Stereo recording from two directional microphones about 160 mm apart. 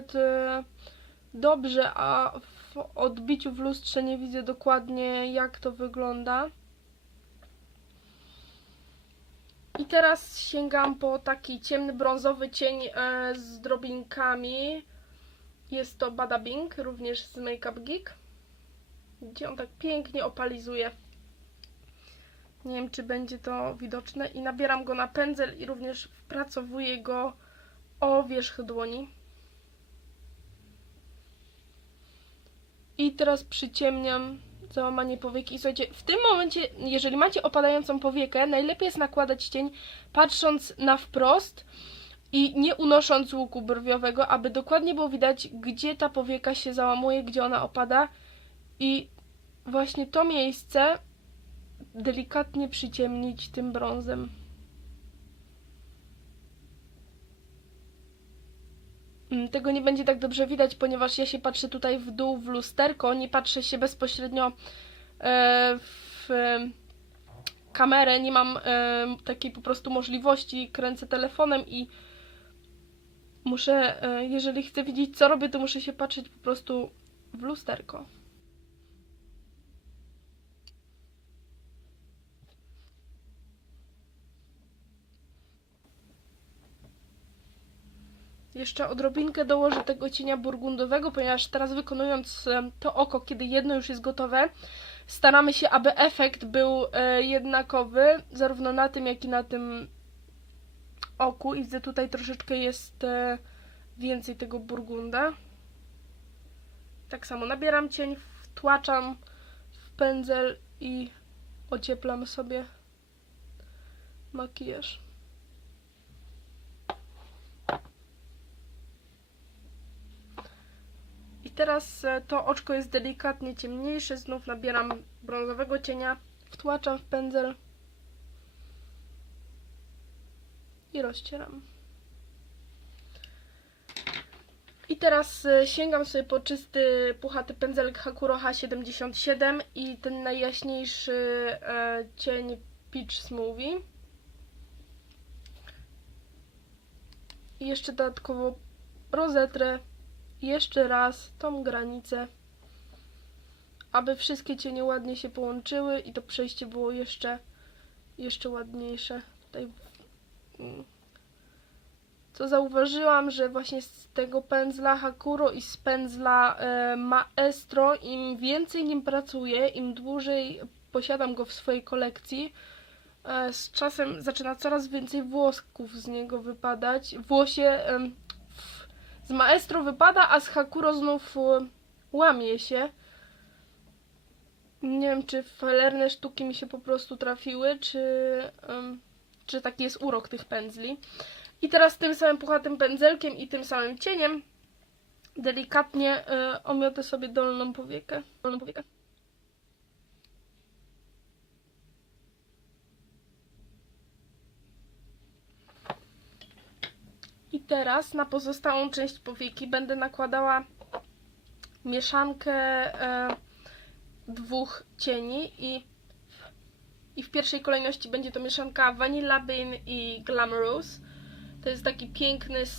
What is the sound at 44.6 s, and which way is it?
Speech, 35° right (ahead or behind).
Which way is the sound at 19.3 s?
25° right (ahead or behind).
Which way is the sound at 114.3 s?
30° right (ahead or behind).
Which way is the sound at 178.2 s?
30° right (ahead or behind).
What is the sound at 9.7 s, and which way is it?
Speech, 20° right (ahead or behind).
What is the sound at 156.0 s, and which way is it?
A woman's voice, 30° right (ahead or behind).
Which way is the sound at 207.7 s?
25° right (ahead or behind).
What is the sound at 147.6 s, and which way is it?
Speech, 25° right (ahead or behind).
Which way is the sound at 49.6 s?
35° right (ahead or behind).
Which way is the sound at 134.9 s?
25° right (ahead or behind).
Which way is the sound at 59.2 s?
35° right (ahead or behind).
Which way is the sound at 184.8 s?
20° right (ahead or behind).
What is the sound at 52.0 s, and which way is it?
Speech, 35° right (ahead or behind).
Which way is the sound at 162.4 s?
30° right (ahead or behind).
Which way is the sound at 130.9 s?
30° right (ahead or behind).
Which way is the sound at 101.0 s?
20° right (ahead or behind).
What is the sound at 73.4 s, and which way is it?
Speech, 35° right (ahead or behind).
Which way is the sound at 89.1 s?
25° right (ahead or behind).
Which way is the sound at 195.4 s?
20° right (ahead or behind).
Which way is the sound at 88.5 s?
20° right (ahead or behind).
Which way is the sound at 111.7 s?
30° right (ahead or behind).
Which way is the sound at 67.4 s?
30° right (ahead or behind).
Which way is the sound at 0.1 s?
35° right (ahead or behind).